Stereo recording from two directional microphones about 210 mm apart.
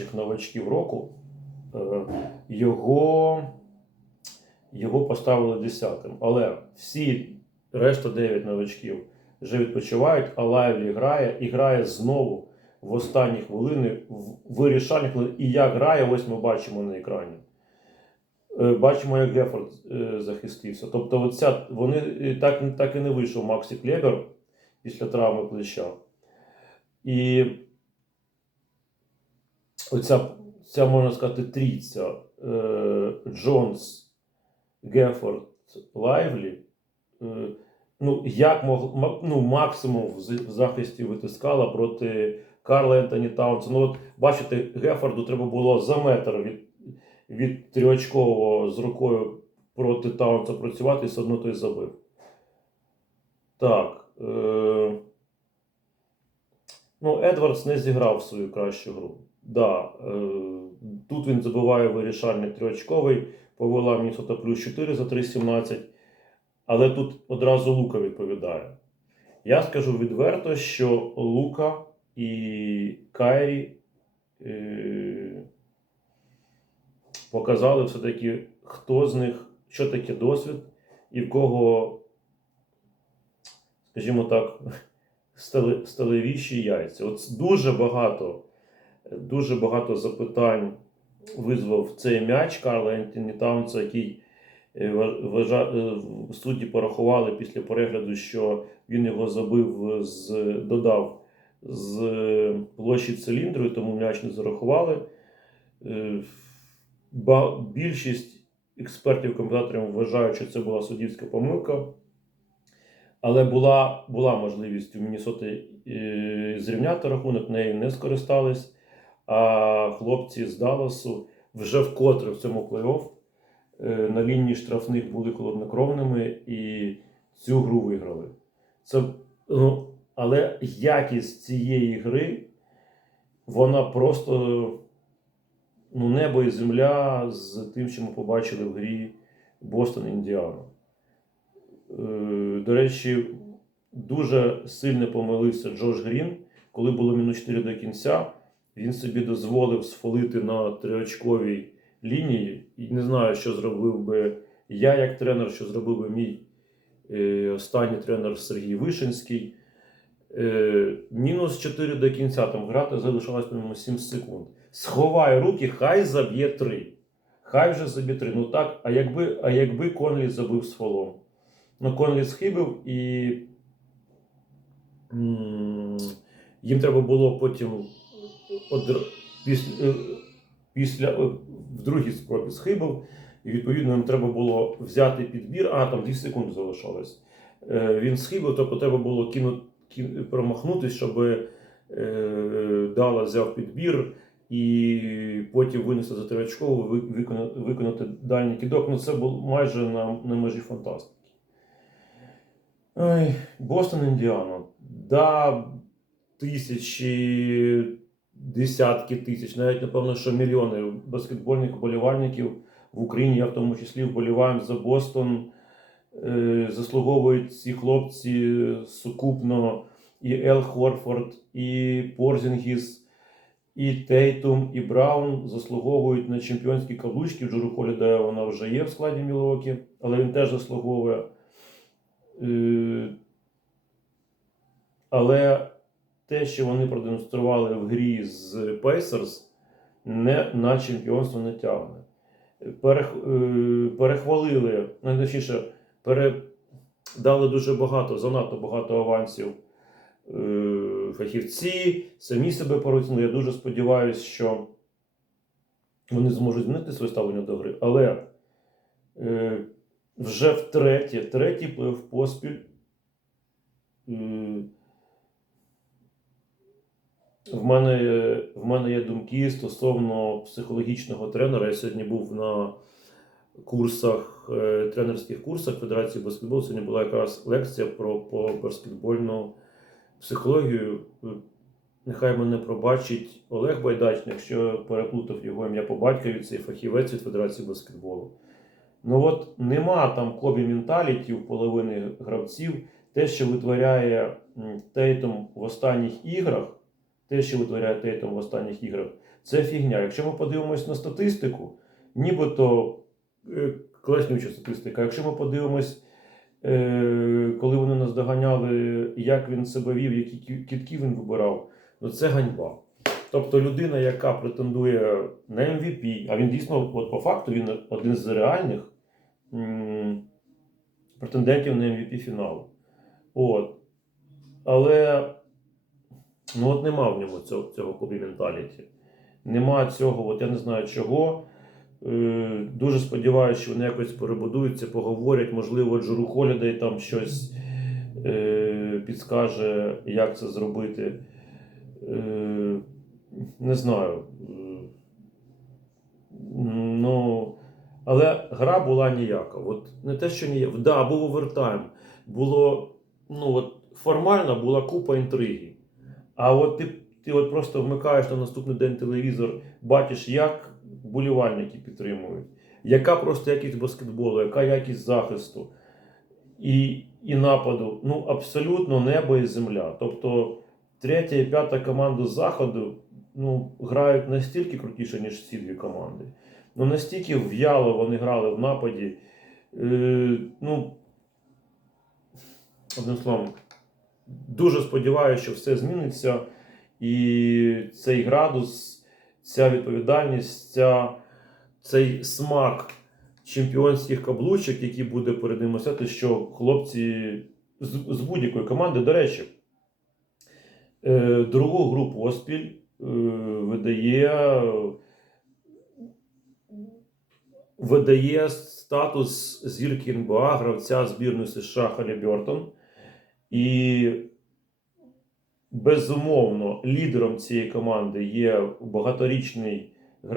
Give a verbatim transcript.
новачків року, його, його поставили десятим. Але всі решта дев'ять новачків вже відпочивають, а Лайвлі грає і грає знову в останні хвилини, в вирішальні хвилини. І як грає, ось ми бачимо на екрані. Бачимо, як Геффорд захистився. Тобто оця, вони, так, так і не вийшов Максі Клебер після травми плеча. І оця, ця, можна сказати, трійця Джонс, Геффорд, Лайвлі, ну, як мог, ну, максимум в захисті витискала проти Карла Ентоні Таунса. Ну, от, бачите, Геффорду треба було за метр від, від трьохочкового з рукою проти Таунса працювати, і все одно той забив. Так. Е... Ну, Едвардс не зіграв свою кращу гру. Да, е... Тут він забиває вирішальний трьохочковий, повела Міннесота плюс чотири за три сімнадцять. Але тут одразу Лука відповідає. Я скажу відверто, що Лука і Кайрі е, показали все-таки, хто з них, що таке досвід, і в кого, скажімо так, сталевіші яйця. От дуже багато, дуже багато запитань визвав цей м'яч Карла Ентоні Таунса, який судді порахували після перегляду, що він його забив, з, додав з площі циліндру, тому м'яч не зарахували. Більшість експертів-коментаторів вважають, що це була суддівська помилка. Але була, була можливість у Міннесоти зрівняти рахунок, нею не скористались. А хлопці з Далласу вже вкотре в цьому плей-офф на лінії штрафних були холоднокровними і цю гру виграли. Це, ну, але якість цієї гри, вона просто, ну, небо і земля з тим, що ми побачили в грі Бостон-Індіана. До речі, дуже сильно помилився Джош Грін, коли було мінус чотири до кінця. Він собі дозволив сфолити на триочковій лінії. І не знаю, що зробив би я як тренер, що зробив би мій е, останній тренер Сергій Вишинський. Е, мінус чотири до кінця, там грати залишалось, по-моєму, сім секунд. Сховай руки, хай заб'є три. Хай вже заб'є три. Ну так, а якби, а якби Конлі забив з фолом? Ну, Конлі схибив, і м- їм треба було потім од... після, після в другій спробі схибив, і відповідно їм треба було взяти підбір, а там дві секунди залишалось. Е- він схибив, тобто треба було кинути, кину, промахнутися, щоб е- Даллас взяв підбір і потім винести за триочкову, виконати, виконати дальній кидок. Ну, це було майже на, на межі фантастики. Ой, Бостон, Індіана. Да, тисячі, десятки тисяч, навіть, напевно, що мільйони баскетбольних вболівальників в Україні, я в тому числі, вболіваємо за Бостон. Е, заслуговують ці хлопці сукупно, і Ел Хорфорд, і Порзінгіс, І Тейтум, і Браун заслуговують на чемпіонські каблучки. Джрю Холідей вона вже є в складі Мілуокі, але він теж заслуговує. Але те, що вони продемонстрували в грі з Pacers, не на чемпіонство не тягне. Перехвалили, найначніше, пере, дали дуже багато, занадто багато авансів фахівці, самі себе порозуміли. Я дуже сподіваюся, що вони зможуть змінити своє ставлення до гри. Але е, вже втретє, третій плей-офф поспіль е, в мене, в мене є думки стосовно психологічного тренера. Я сьогодні був на курсах, е, тренерських курсах Федерації баскетболу. Сьогодні була якраз лекція про, про баскетбольну психологію. Нехай мене пробачить Олег Байдачний, якщо переплутав його ім'я по батькові, цей фахівець від Федерації баскетболу. Ну от нема там кобі менталіті у половини гравців. Те, що витворяє Тейтум в останніх іграх, те, що витворяє Тейтум в останніх іграх, це фігня. Якщо ми подивимось на статистику, нібито класнюча статистика. Якщо ми подивимось, коли вони нас доганяли, як він себе вів, які кидки він вибирав, ну це ганьба. Тобто людина, яка претендує на ем ві пі, а він дійсно, от по факту, він один з реальних м- претендентів на ем ві пі фіналу. От. Але ну от нема в ньому цього, цього кобі менталіті. Нема цього, от я не знаю чого. Дуже сподіваюся, що вони якось перебудуються, поговорять, можливо, Джрю Холідей там щось е, підскаже, як це зробити. Е, не знаю. Ну, але гра була ніяка. От не те, що ніяка. Да, був овертайм. Було, ну, от, формально була купа інтриги. А от ти, ти от просто вмикаєш на наступний день телевізор, бачиш, як вболівальники підтримують, яка просто якість баскетболу, яка якість захисту і, і нападу. Ну, абсолютно небо і земля. Тобто, третя і п'ята команда Заходу, ну, грають настільки крутіше, ніж ці дві команди. Ну, настільки в'яло вони грали в нападі. Е, ну, одним словом, дуже сподіваюся, що все зміниться. І цей градус, ця відповідальність, ця, цей смак чемпіонських каблучок, який буде перед ним осяти, що хлопці з, з будь-якої команди, до речі, е, другу гру поспіль е, видає, видає статус зірки ен бе а, гравця збірної США Халібертон. І безумовно, лідером цієї команди є багаторічний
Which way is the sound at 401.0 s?
15° left (ahead or behind).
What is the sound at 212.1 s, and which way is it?
Speech, 15° left (ahead or behind).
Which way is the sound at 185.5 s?
15° left (ahead or behind).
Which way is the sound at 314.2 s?
15° left (ahead or behind).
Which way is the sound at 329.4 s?
15° left (ahead or behind).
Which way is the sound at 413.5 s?
15° left (ahead or behind).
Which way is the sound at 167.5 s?
15° left (ahead or behind).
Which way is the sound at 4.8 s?
15° left (ahead or behind).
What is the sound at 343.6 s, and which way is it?
Speech, 15° left (ahead or behind).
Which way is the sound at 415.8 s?
15° left (ahead or behind).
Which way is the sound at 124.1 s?
15° left (ahead or behind).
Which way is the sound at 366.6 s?
15° left (ahead or behind).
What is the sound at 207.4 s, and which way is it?
Speech, 20° left (ahead or behind).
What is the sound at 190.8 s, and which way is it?
Speech, 15° left (ahead or behind).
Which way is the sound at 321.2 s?
15° left (ahead or behind).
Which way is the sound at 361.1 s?
15° left (ahead or behind).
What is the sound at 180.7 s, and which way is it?
Speech, 15° left (ahead or behind).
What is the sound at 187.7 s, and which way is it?
Speech, 15° left (ahead or behind).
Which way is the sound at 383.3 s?
10° left (ahead or behind).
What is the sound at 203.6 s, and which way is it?
Speech, 15° left (ahead or behind).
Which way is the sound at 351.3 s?
15° left (ahead or behind).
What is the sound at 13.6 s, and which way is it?
Speech, 15° left (ahead or behind).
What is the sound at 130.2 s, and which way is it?
Speech, 15° left (ahead or behind).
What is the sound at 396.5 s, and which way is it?
Speech, 10° left (ahead or behind).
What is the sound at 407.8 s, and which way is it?
Speech, 15° left (ahead or behind).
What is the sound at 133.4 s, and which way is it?
Speech, 15° left (ahead or behind).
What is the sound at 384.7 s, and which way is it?
Speech, 15° left (ahead or behind).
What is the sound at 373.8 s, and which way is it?
Speech, 15° left (ahead or behind).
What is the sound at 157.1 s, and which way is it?
Speech, 15° left (ahead or behind).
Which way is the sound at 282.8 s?
20° left (ahead or behind).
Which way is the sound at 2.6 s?
15° left (ahead or behind).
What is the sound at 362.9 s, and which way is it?
Speech, 15° left (ahead or behind).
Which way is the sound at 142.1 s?
15° left (ahead or behind).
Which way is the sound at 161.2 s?
15° left (ahead or behind).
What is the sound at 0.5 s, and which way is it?
Speech, 15° left (ahead or behind).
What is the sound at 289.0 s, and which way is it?
Speech, 15° left (ahead or behind).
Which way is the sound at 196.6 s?
40° left (ahead or behind).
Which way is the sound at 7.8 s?
15° left (ahead or behind).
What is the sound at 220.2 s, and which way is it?
Speech, 15° left (ahead or behind).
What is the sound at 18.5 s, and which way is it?
Speech, 15° left (ahead or behind).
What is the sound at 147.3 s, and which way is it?
Speech, 15° left (ahead or behind).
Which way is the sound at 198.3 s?
15° left (ahead or behind).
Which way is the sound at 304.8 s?
15° left (ahead or behind).